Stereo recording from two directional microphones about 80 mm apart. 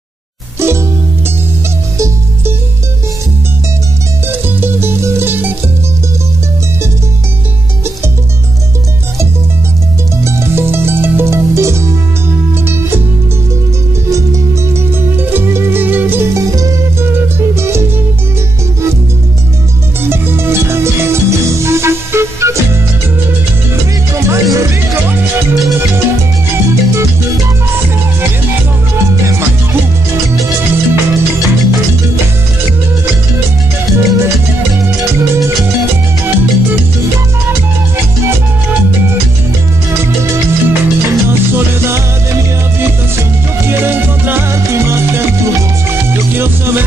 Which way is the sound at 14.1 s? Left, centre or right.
Right.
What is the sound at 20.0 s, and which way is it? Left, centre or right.
Music, right.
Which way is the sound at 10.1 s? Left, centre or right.
Right.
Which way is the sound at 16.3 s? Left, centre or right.
Right.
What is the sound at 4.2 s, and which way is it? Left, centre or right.
Music, right.